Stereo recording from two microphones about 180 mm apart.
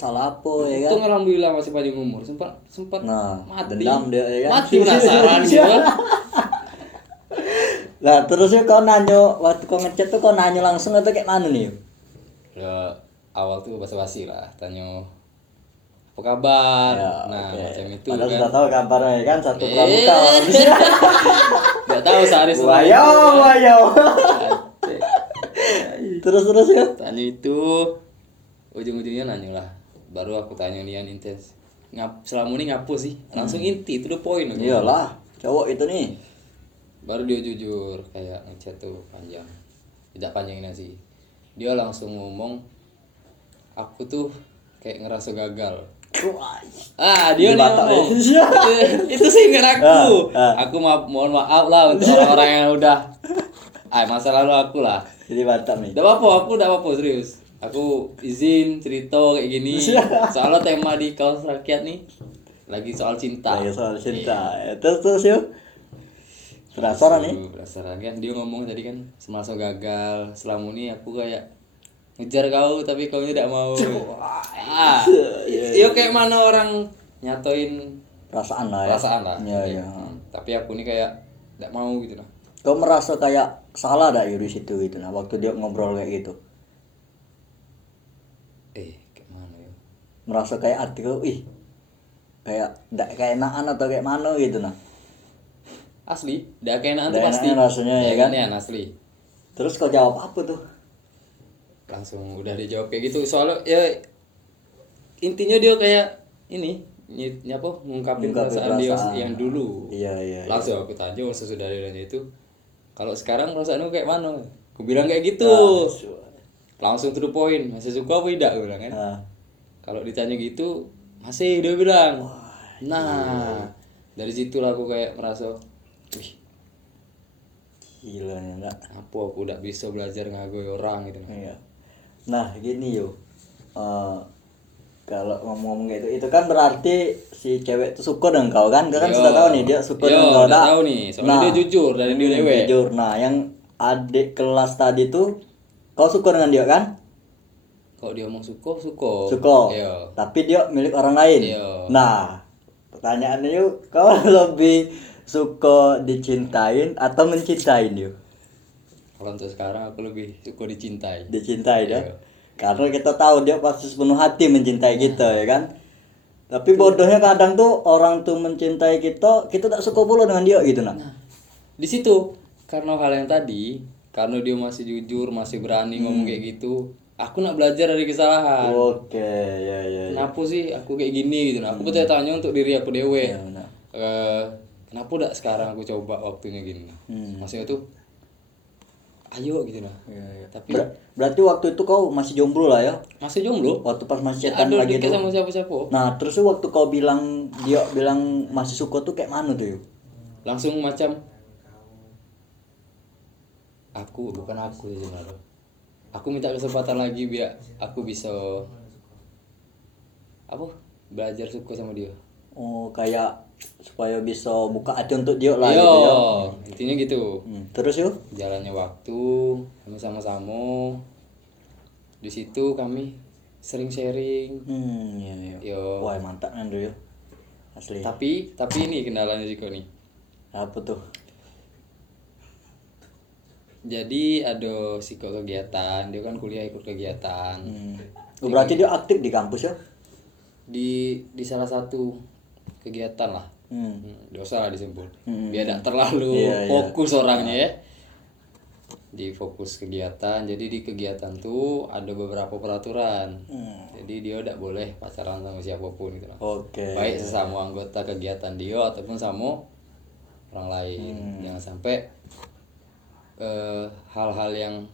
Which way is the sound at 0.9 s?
35° right (ahead or behind).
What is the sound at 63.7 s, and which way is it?
Speech, 35° left (ahead or behind).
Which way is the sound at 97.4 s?
35° left (ahead or behind).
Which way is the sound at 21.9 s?
35° right (ahead or behind).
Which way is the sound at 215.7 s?
40° right (ahead or behind).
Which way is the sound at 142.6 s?
40° left (ahead or behind).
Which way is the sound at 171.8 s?
40° right (ahead or behind).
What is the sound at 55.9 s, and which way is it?
A man's voice, 40° right (ahead or behind).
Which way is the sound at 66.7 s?
35° left (ahead or behind).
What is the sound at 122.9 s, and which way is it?
Speech, 40° right (ahead or behind).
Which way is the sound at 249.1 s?
40° right (ahead or behind).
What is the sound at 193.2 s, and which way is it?
A man's voice, 40° right (ahead or behind).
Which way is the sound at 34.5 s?
40° left (ahead or behind).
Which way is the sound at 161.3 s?
40° left (ahead or behind).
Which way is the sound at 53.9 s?
35° right (ahead or behind).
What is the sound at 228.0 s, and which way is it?
Speech, 40° right (ahead or behind).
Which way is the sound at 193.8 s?
40° left (ahead or behind).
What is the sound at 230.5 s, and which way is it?
Speech, 40° left (ahead or behind).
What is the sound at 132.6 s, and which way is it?
A man's voice, 35° left (ahead or behind).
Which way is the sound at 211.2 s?
35° right (ahead or behind).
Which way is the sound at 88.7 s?
40° right (ahead or behind).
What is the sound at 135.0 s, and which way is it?
A man's voice, 35° left (ahead or behind).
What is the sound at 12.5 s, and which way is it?
A man's voice, 35° right (ahead or behind).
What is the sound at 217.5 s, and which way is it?
Speech, 40° left (ahead or behind).